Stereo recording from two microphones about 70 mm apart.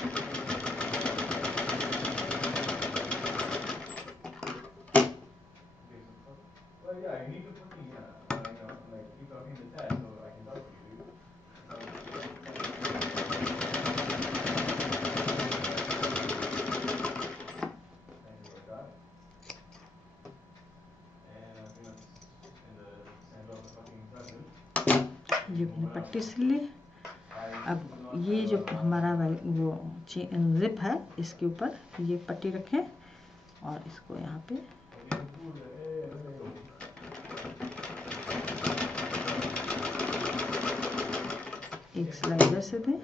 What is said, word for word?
ये अपनी पट्टी सिल ली। अब ये जो हमारा वो जिप है इसके ऊपर ये पट्टी रखें और इसको यहाँ पे एक सिलाई जैसे दें।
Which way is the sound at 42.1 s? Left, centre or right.
Left.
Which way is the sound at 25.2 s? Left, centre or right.
Centre.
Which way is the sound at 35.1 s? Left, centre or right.
Centre.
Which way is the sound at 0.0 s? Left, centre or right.
Centre.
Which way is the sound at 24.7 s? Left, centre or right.
Centre.